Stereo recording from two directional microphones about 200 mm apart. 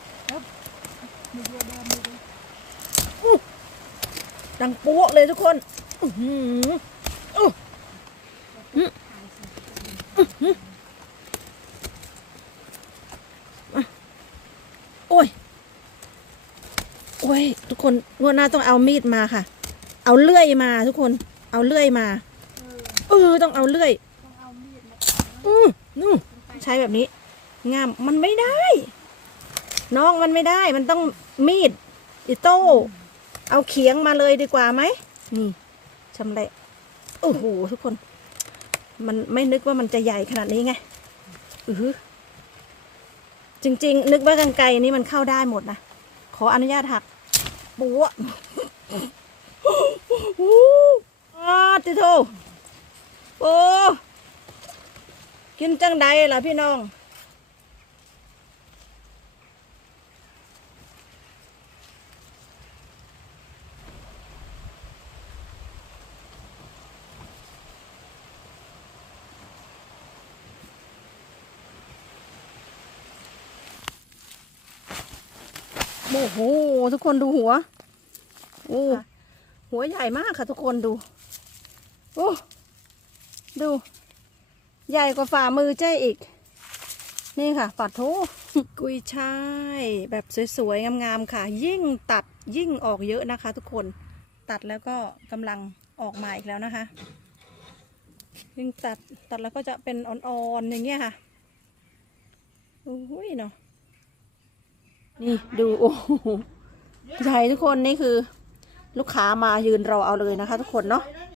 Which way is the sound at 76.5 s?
30° left (ahead or behind).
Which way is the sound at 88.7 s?
45° left (ahead or behind).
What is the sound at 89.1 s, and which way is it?
A woman's voice, 40° left (ahead or behind).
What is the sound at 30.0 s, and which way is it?
Speech, 40° left (ahead or behind).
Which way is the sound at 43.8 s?
40° left (ahead or behind).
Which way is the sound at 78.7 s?
20° left (ahead or behind).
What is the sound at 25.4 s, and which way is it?
Speech, 50° left (ahead or behind).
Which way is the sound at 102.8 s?
40° left (ahead or behind).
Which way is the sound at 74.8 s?
Centre (ahead or behind).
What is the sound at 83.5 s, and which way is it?
Speech, 15° left (ahead or behind).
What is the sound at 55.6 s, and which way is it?
Speech, 35° left (ahead or behind).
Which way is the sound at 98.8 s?
40° left (ahead or behind).